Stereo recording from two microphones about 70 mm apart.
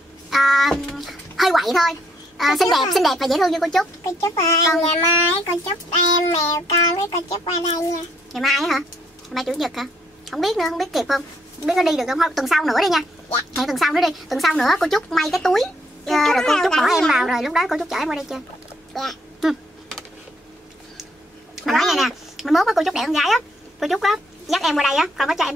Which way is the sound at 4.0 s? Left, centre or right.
Left.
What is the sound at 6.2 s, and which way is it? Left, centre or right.
Child singing, left.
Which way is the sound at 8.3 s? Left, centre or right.
Centre.